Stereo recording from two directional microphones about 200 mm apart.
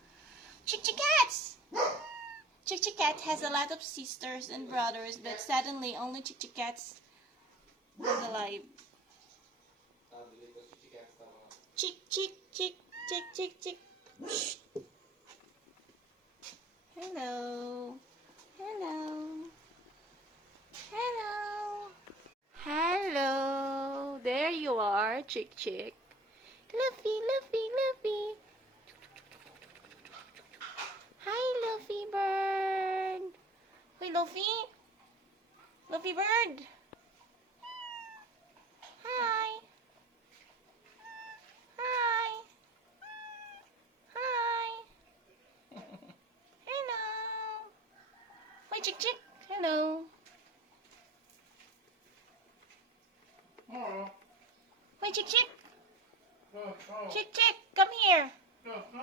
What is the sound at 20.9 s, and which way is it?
Child singing, 5° right (ahead or behind).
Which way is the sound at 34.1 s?
20° right (ahead or behind).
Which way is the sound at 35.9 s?
15° right (ahead or behind).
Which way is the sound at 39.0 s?
15° right (ahead or behind).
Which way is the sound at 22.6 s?
5° right (ahead or behind).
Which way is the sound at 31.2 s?
10° right (ahead or behind).